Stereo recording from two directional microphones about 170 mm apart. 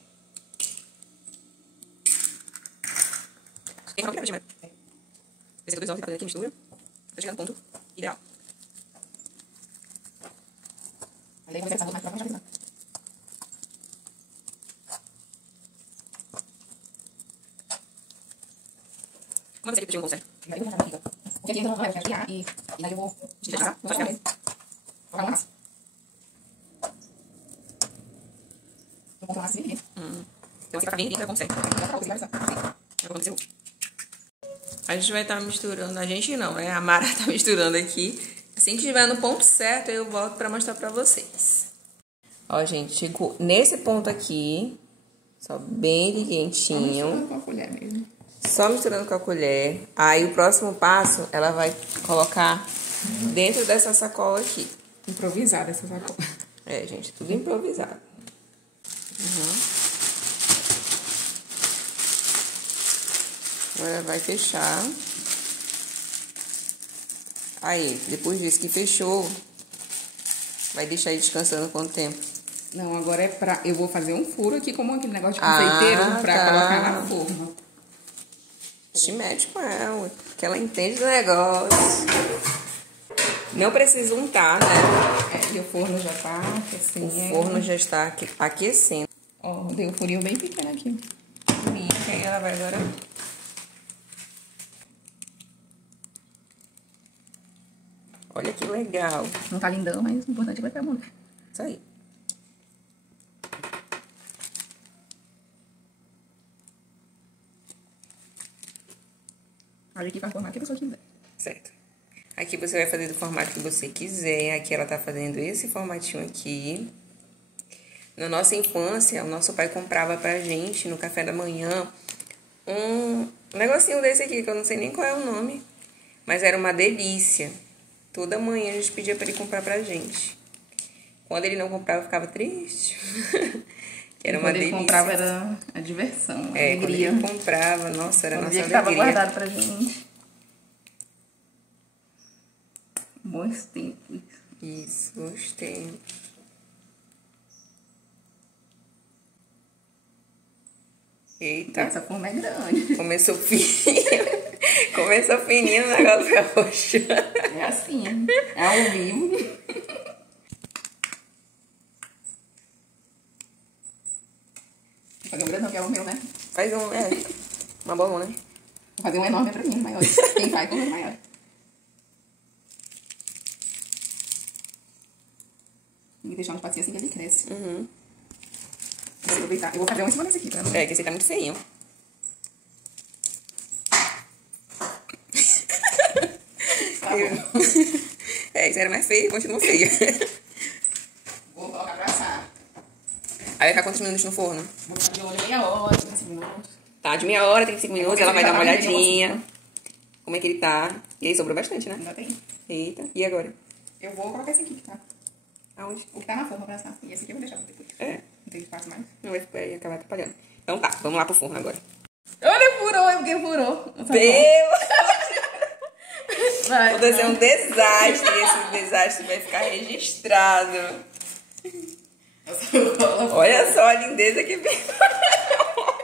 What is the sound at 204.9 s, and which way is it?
Speech, 20° left (ahead or behind).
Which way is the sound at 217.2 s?
15° left (ahead or behind).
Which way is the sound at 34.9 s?
Centre (ahead or behind).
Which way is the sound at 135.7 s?
5° right (ahead or behind).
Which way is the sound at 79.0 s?
20° right (ahead or behind).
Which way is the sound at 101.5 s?
Centre (ahead or behind).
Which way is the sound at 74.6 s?
60° left (ahead or behind).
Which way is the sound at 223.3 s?
10° left (ahead or behind).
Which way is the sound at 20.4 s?
40° left (ahead or behind).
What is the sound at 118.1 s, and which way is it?
Speech, centre (ahead or behind).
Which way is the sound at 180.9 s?
5° left (ahead or behind).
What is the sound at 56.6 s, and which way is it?
A woman's voice, 20° right (ahead or behind).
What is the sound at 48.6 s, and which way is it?
A woman's voice, 15° right (ahead or behind).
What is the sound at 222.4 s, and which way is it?
A woman's voice, 55° left (ahead or behind).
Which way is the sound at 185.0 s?
5° left (ahead or behind).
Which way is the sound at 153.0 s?
10° right (ahead or behind).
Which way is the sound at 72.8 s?
65° left (ahead or behind).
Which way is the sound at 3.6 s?
5° right (ahead or behind).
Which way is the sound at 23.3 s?
5° left (ahead or behind).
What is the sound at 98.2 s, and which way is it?
Speech, 5° right (ahead or behind).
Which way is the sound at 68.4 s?
20° right (ahead or behind).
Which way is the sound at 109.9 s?
15° left (ahead or behind).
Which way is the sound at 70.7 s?
20° right (ahead or behind).